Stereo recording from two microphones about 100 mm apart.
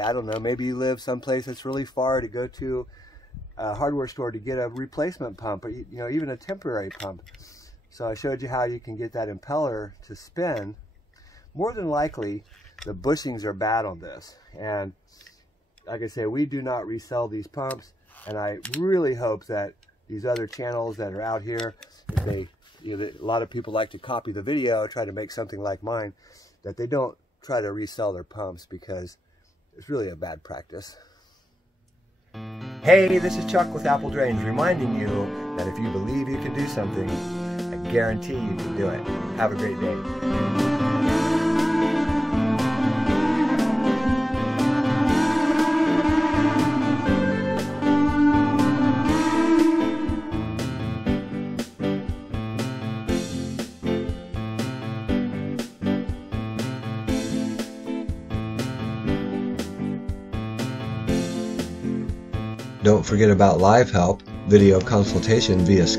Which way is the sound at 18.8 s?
40° left (ahead or behind).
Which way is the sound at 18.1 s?
15° left (ahead or behind).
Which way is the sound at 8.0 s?
35° left (ahead or behind).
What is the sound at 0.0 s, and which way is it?
Speech, 45° left (ahead or behind).